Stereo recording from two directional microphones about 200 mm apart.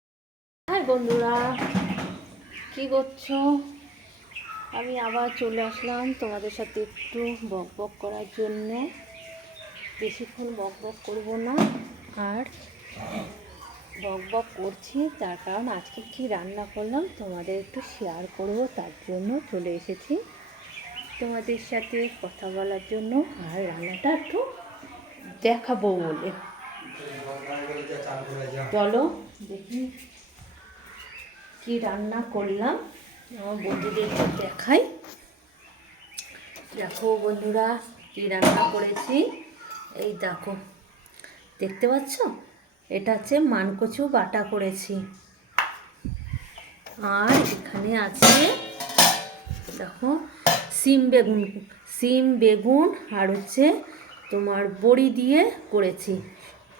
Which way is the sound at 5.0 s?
25° right (ahead or behind).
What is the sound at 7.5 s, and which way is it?
Speech, 25° right (ahead or behind).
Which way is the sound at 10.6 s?
40° right (ahead or behind).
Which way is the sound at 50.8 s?
50° right (ahead or behind).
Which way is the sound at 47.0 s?
60° right (ahead or behind).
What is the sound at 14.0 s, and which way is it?
Speech, 35° right (ahead or behind).